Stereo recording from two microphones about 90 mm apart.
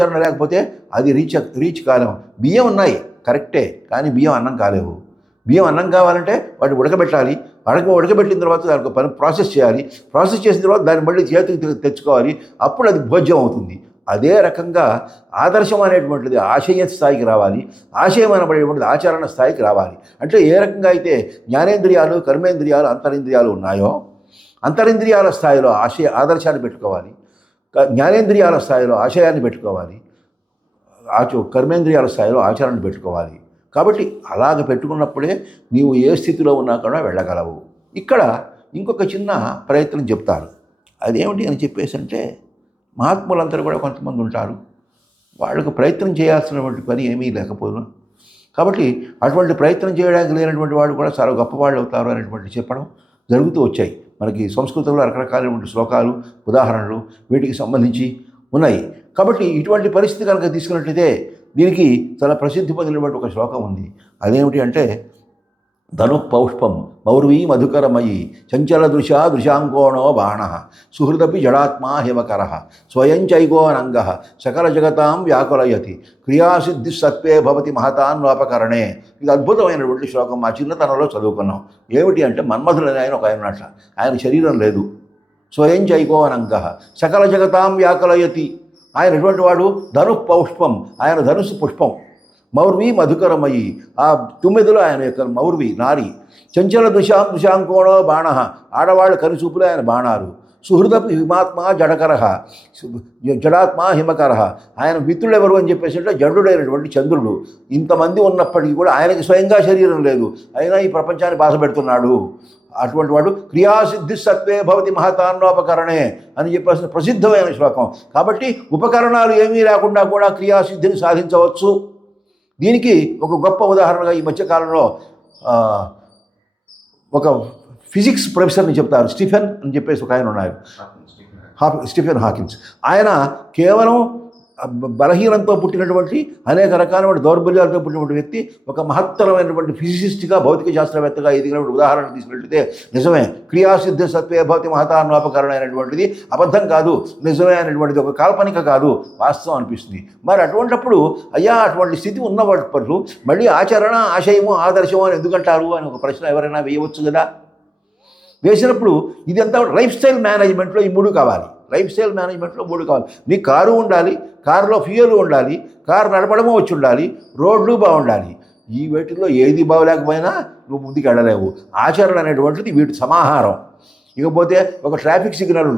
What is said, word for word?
లేకపోతే అది reach reach కాలేము. బియ్యం ఉన్నాయి కరెక్టే, కానీ బియ్యం అన్నం కాలేవు. బియ్యం అన్నం కావాలంటే వాటిని ఉడకబెట్టాలి. ఉడక ఉడకబెట్టిన తర్వాత దానికి పని ప్రాసెస్ చేయాలి. ప్రాసెస్ చేసిన తర్వాత దాన్ని మళ్ళీ చేతికి తెచ్చుకోవాలి. అప్పుడు అది భోజ్యం అవుతుంది. అదే రకంగా ఆదర్శం అనేటువంటిది ఆశయ స్థాయికి రావాలి. ఆశయం అనబడేటువంటిది ఆచరణ స్థాయికి రావాలి. అంటే ఏ రకంగా అయితే జ్ఞానేంద్రియాలు, కర్మేంద్రియాలు, అంతరింద్రియాలు ఉన్నాయో అంతరింద్రియాల స్థాయిలో ఆశయ ఆదర్శాన్ని పెట్టుకోవాలి. జ్ఞానేంద్రియాల స్థాయిలో ఆశయాన్ని పెట్టుకోవాలి. ఆచ కర్మేంద్రియాల స్థాయిలో ఆచరణను పెట్టుకోవాలి. కాబట్టి అలాగ పెట్టుకున్నప్పుడే నీవు ఏ స్థితిలో ఉన్నా కూడా వెళ్ళగలవు. ఇక్కడ ఇంకొక చిన్న ప్రయత్నం చెప్తారు. అదేమిటి అని చెప్పేసి అంటే, మహాత్ములందరూ కూడా కొంతమంది ఉంటారు, వాళ్ళకు ప్రయత్నం చేయాల్సినటువంటి పని ఏమీ లేకపోయినా, కాబట్టి అటువంటి ప్రయత్నం చేయడానికి లేనటువంటి వాళ్ళు కూడా చాలా గొప్పవాళ్ళు అవుతారు అనేటువంటి చెప్పడం జరుగుతూ వచ్చాయి. మనకి సంస్కృతంలో రకరకాలైనటువంటి శ్లోకాలు, ఉదాహరణలు వీటికి సంబంధించి ఉన్నాయి. కాబట్టి ఇటువంటి పరిస్థితి కనుక తీసుకున్నట్లయితే దీనికి చాలా ప్రసిద్ధి పొందినటువంటి ఒక శ్లోకం ఉంది. అదేమిటి అంటే, ధను పౌష్పం మౌర్వీ మధుకరమయీ చంచల దృశా దృశాంకోణో బాణ సుహృదపి జడాత్మా హిమకర స్వయం చైగోనంగ సకల జగతాం వ్యాకులయతి క్రియాసిద్ధి సత్వే భవతి మహతాన్వాపకరణే. ఇది అద్భుతమైనటువంటి శ్లోకం. మా చిన్నతనంలో చదువుకున్నాం. ఏమిటి అంటే, మన్మధుడని ఆయన ఒక ఆయన ఉన్నట్ల, ఆయన శరీరం లేదు. స్వయం చైగోనంగ సకల జగతాం వ్యాకులయతి. ఆయన ఎటువంటి వాడు? ధను పౌష్పం, ఆయన ధనుసు పుష్పం. మౌర్వి మధుకరమయి, ఆ తుమ్మెదులు ఆయన యొక్క మౌర్వి నారి. చంచల దుశాం దుశాంకోణో బాణ, ఆడవాళ్ళ కనుచూపులే ఆయన బాణాలు. సుహృదపి హిమాత్మా జడకర జడాత్మా హిమకర, ఆయన మిత్రుడు ఎవరు అని చెప్పేసి అంటే జడుడైనటువంటి చంద్రుడు. ఇంతమంది ఉన్నప్పటికీ కూడా ఆయనకి స్వయంగా శరీరం లేదు, అయినా ఈ ప్రపంచాన్ని బాధ పెడుతున్నాడు. అటువంటి వాడు క్రియాసిద్ధి సత్వే భవతి మహతాన్వాపకరణే అని చెప్పేసిన ప్రసిద్ధమైన శ్లోకం. కాబట్టి ఉపకరణాలు ఏమీ లేకుండా కూడా క్రియాసిద్ధిని సాధించవచ్చు. దీనికి ఒక గొప్ప ఉదాహరణగా ఈ మధ్యకాలంలో ఒక ఫిజిక్స్ ప్రొఫెసర్ని చెప్తారు. స్టీఫెన్ అని చెప్పేసి ఒక ఆయన ఉన్నారు, స్టీఫెన్ హాకిన్స్. ఆయన కేవలం బలహీనంతో పుట్టినటువంటి అనేక రకాలైన దౌర్బల్యాలతో పుట్టినటువంటి వ్యక్తి ఒక మహత్తరమైనటువంటి ఫిజిసిస్ట్గా, భౌతిక శాస్త్రవేత్తగా ఎదిగినటువంటి ఉదాహరణ తీసుకున్నట్లయితే నిజమే. క్రియాసిద్ధ సత్వే భవతి మహతాన్వాపకరణ అయినటువంటిది అబద్ధం కాదు, నిజమే అనేటువంటిది ఒక కాల్పనిక కాదు, వాస్తవం అనిపిస్తుంది. మరి అటువంటిప్పుడు అయ్యా అటువంటి స్థితి ఉన్నవాటి పట్ల మళ్ళీ ఆచరణ, ఆశయము, ఆదర్శము అని ఎందుకంటారు అని ఒక ప్రశ్న ఎవరైనా వేయవచ్చు కదా. వేసినప్పుడు ఇదంతా లైఫ్ స్టైల్ మేనేజ్మెంట్లో ఈ మూడు కావాలి. లైఫ్ స్టైల్ మేనేజ్మెంట్లో మూడు కావాలి. నీ కారు ఉండాలి, కారులో ఫ్యూయల్ ఉండాలి, కారు నడపడమో వచ్చి ఉండాలి, రోడ్లు బాగుండాలి. ఈ వీటిలో ఏది బాగలేకపోయినా నువ్వు ముందుకు వెళ్ళలేవు. ఆచరణ అనేటువంటిది వీటి సమాహారం. ఇకపోతే ఒక ట్రాఫిక్ సిగ్నల్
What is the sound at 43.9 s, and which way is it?
Speech, 5° right (ahead or behind).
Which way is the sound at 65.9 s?
5° right (ahead or behind).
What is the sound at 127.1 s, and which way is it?
A man's voice, 10° right (ahead or behind).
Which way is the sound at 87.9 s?
5° right (ahead or behind).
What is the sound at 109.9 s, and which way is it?
A man's voice, 5° right (ahead or behind).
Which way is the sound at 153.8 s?
10° right (ahead or behind).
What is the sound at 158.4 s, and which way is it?
Speech, 5° right (ahead or behind).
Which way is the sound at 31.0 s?
10° right (ahead or behind).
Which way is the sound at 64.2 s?
25° right (ahead or behind).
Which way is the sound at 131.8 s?
Centre (ahead or behind).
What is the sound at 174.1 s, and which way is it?
A man's voice, 5° right (ahead or behind).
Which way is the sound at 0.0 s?
5° right (ahead or behind).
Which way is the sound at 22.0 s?
5° right (ahead or behind).